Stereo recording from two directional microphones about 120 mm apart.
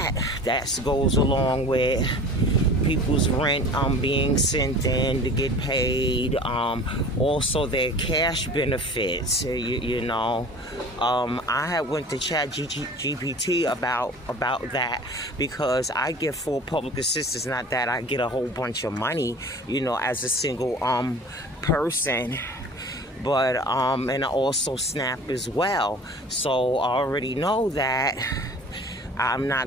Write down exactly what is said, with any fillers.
That goes along with people's rent um, being sent in to get paid. Um, also, their cash benefits. You, you know, um, I had went to Chat G P T about about that because I get full public assistance. Not that I get a whole bunch of money, you know, as a single um person. But um, and also SNAP as well. So I already know that I'm not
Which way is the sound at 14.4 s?
40° left (ahead or behind).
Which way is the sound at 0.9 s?
40° left (ahead or behind).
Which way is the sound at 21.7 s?
15° left (ahead or behind).